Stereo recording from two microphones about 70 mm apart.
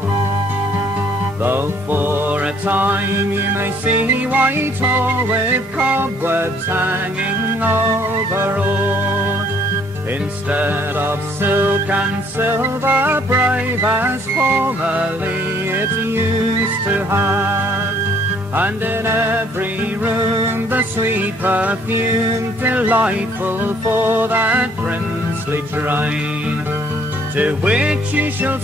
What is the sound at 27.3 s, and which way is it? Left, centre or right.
Music, right.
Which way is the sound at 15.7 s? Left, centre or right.
Right.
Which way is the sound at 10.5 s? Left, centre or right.
Right.